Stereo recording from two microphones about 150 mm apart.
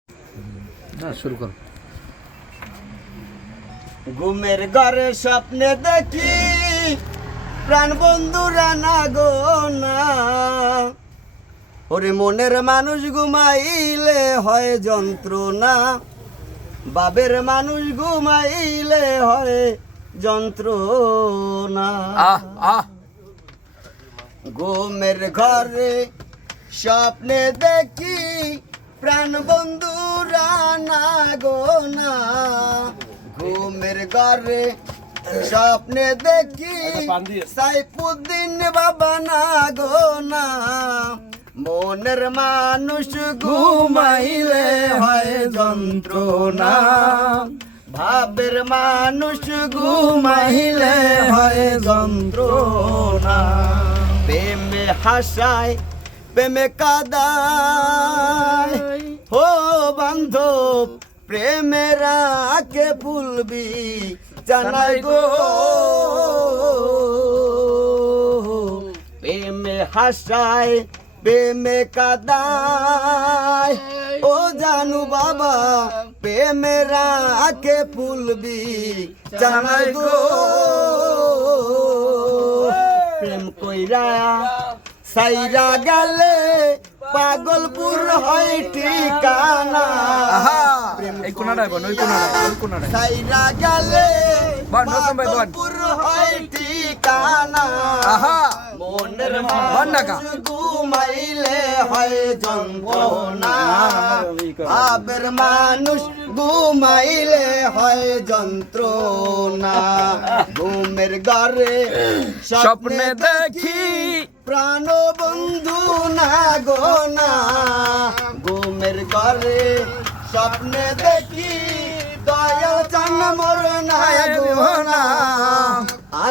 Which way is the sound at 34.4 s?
25° right (ahead or behind).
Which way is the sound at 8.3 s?
20° right (ahead or behind).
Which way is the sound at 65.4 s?
15° right (ahead or behind).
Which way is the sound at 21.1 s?
20° right (ahead or behind).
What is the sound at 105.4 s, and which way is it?
Speech, 15° right (ahead or behind).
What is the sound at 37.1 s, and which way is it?
Speech, 45° right (ahead or behind).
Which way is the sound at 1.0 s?
30° right (ahead or behind).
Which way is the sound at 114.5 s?
50° right (ahead or behind).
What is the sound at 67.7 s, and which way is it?
Music, 10° right (ahead or behind).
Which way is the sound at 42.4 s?
15° right (ahead or behind).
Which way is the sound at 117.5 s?
40° right (ahead or behind).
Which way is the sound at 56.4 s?
Centre (ahead or behind).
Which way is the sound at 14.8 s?
20° right (ahead or behind).